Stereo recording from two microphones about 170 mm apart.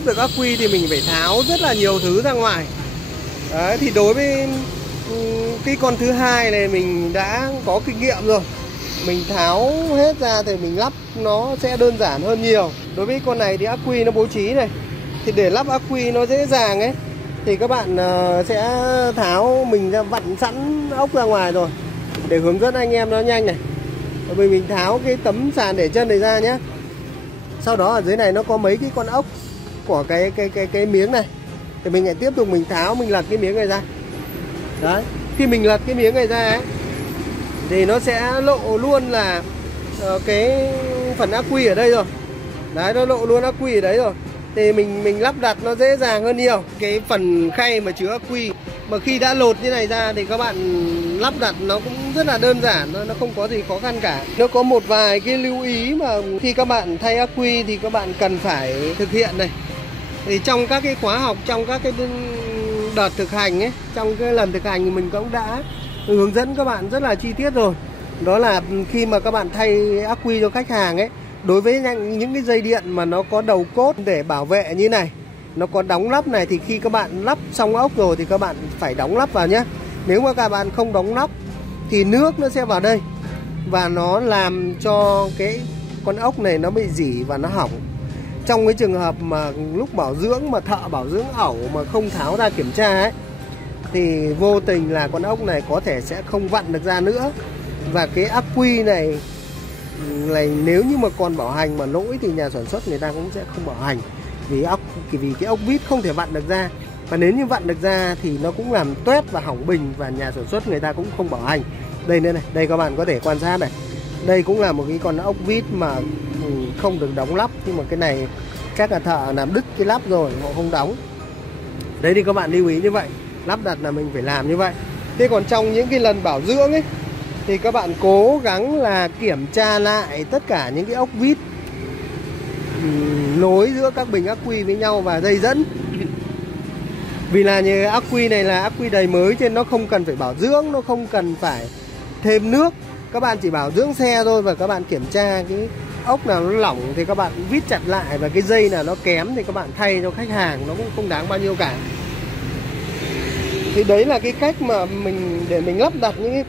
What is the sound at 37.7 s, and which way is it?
Speech, 5° right (ahead or behind).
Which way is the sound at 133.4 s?
20° left (ahead or behind).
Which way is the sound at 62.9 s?
Centre (ahead or behind).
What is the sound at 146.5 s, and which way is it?
Speech, 10° left (ahead or behind).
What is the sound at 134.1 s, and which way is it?
Speech, 20° left (ahead or behind).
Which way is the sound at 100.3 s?
15° left (ahead or behind).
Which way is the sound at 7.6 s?
15° right (ahead or behind).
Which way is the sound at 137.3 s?
5° left (ahead or behind).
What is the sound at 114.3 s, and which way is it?
Speech, 15° left (ahead or behind).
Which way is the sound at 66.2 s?
10° left (ahead or behind).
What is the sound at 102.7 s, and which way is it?
Speech, centre (ahead or behind).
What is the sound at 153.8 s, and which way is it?
Speech, 5° right (ahead or behind).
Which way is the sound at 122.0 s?
10° left (ahead or behind).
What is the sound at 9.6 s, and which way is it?
Speech, 15° right (ahead or behind).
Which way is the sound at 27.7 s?
25° left (ahead or behind).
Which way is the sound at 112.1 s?
15° left (ahead or behind).